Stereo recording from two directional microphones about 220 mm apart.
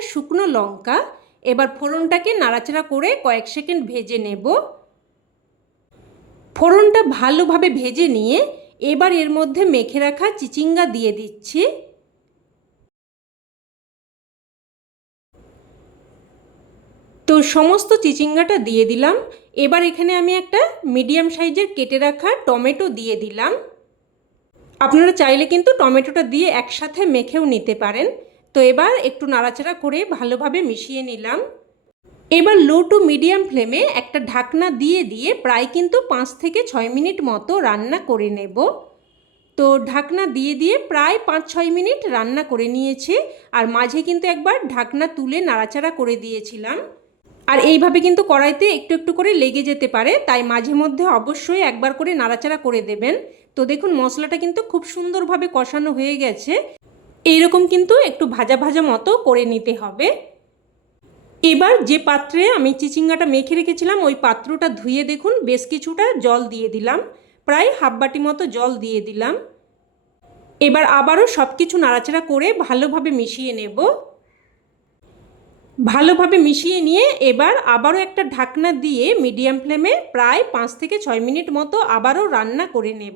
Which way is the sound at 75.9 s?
50° right (ahead or behind).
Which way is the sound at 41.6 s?
45° right (ahead or behind).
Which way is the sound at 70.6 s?
50° right (ahead or behind).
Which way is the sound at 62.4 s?
50° right (ahead or behind).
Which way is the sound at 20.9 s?
45° right (ahead or behind).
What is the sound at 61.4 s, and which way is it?
A woman's voice, 50° right (ahead or behind).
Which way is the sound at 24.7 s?
45° right (ahead or behind).